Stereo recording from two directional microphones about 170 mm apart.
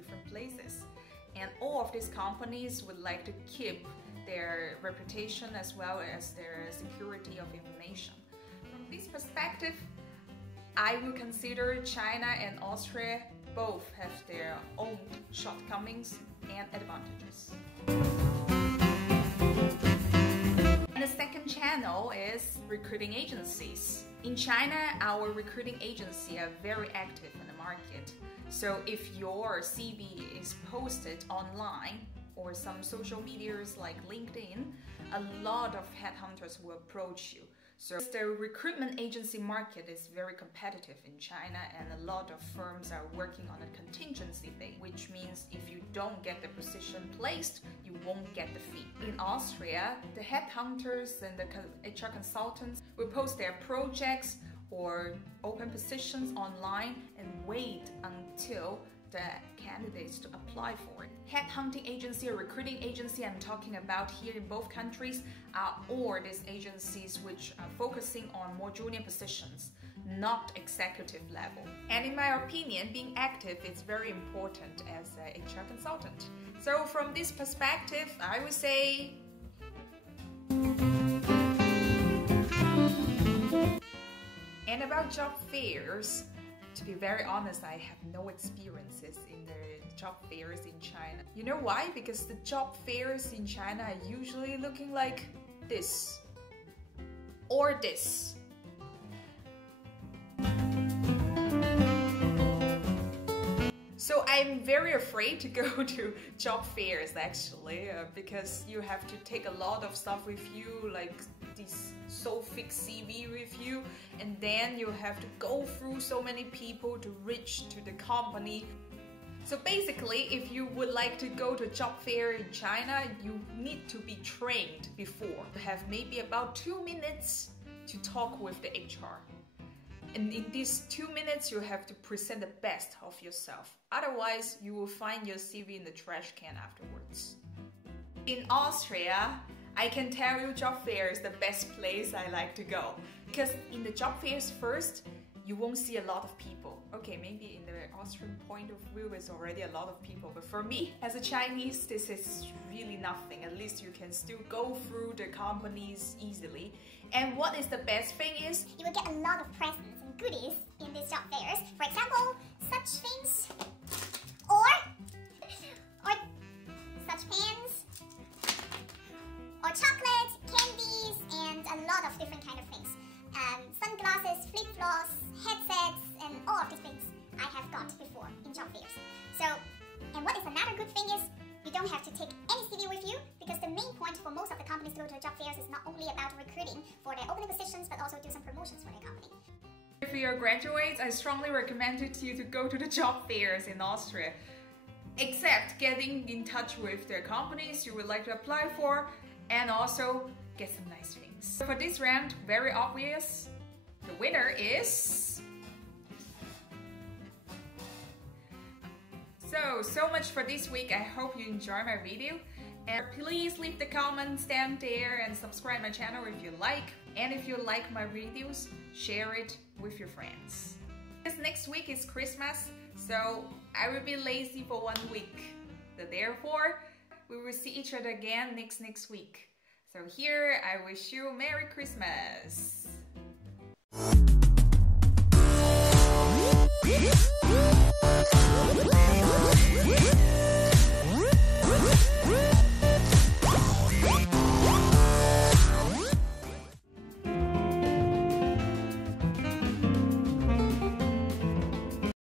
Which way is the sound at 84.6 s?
Centre (ahead or behind).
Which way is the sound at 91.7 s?
5° left (ahead or behind).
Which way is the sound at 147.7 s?
10° left (ahead or behind).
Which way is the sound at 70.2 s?
5° left (ahead or behind).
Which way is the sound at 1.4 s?
5° left (ahead or behind).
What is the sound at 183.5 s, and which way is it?
A woman's voice, 5° left (ahead or behind).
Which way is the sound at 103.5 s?
Centre (ahead or behind).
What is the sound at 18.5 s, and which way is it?
Music, centre (ahead or behind).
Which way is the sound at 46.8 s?
5° left (ahead or behind).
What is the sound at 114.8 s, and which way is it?
A woman's voice, 5° left (ahead or behind).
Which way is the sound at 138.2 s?
10° left (ahead or behind).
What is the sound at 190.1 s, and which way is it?
A woman's voice, 5° left (ahead or behind).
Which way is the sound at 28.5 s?
5° left (ahead or behind).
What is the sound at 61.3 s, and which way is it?
A woman's voice, 5° left (ahead or behind).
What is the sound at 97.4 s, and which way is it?
Speech, centre (ahead or behind).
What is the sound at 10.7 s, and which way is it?
A woman's voice, 5° left (ahead or behind).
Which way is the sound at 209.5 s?
5° left (ahead or behind).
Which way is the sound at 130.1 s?
Centre (ahead or behind).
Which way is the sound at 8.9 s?
5° left (ahead or behind).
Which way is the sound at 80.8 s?
Centre (ahead or behind).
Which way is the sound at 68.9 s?
5° left (ahead or behind).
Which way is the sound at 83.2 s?
Centre (ahead or behind).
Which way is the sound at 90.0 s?
5° left (ahead or behind).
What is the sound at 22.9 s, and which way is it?
A woman's voice, 5° left (ahead or behind).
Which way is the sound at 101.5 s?
Centre (ahead or behind).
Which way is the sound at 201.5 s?
5° left (ahead or behind).